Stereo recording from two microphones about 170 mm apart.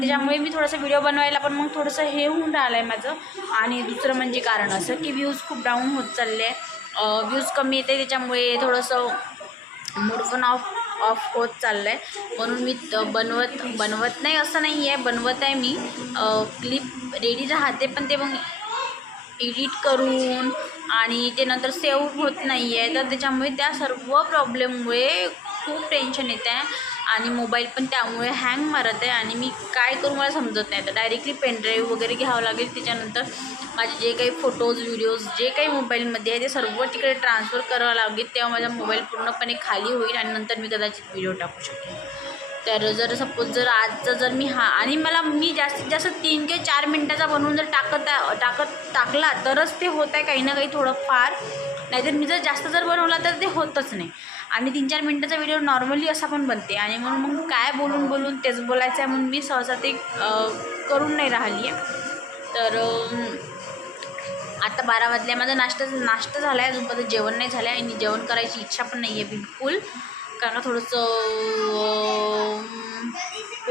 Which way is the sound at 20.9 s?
5° right (ahead or behind).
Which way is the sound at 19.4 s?
5° right (ahead or behind).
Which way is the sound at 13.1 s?
5° right (ahead or behind).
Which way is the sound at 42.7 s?
Centre (ahead or behind).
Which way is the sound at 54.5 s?
5° right (ahead or behind).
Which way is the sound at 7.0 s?
25° left (ahead or behind).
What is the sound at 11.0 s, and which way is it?
A woman's voice, 5° right (ahead or behind).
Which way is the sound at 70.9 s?
25° left (ahead or behind).